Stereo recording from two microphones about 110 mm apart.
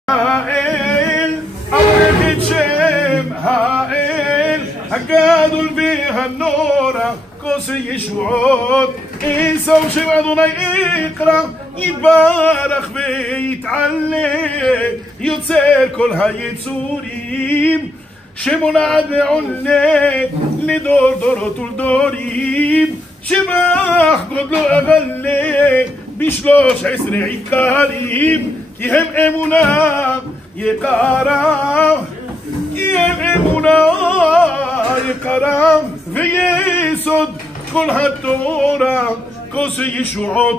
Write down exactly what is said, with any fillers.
هائل أبرد شم هائل هقادوا بها النورة كوسي شوعود إنسا وشبعدنا يقرأ يتبارخ ويتعلي يتصير كل هايتصوريم شمونا عد معلي لدور دورت الدوريم شباح قدلو أغلي بشلوش عسر عكاريم يهم امونا يقارا يهم امونا يقارا ويسود كل هالتورا كوسي شعود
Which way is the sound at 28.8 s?
20° left (ahead or behind).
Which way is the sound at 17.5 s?
20° left (ahead or behind).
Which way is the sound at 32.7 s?
20° left (ahead or behind).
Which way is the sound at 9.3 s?
15° left (ahead or behind).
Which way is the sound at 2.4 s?
5° left (ahead or behind).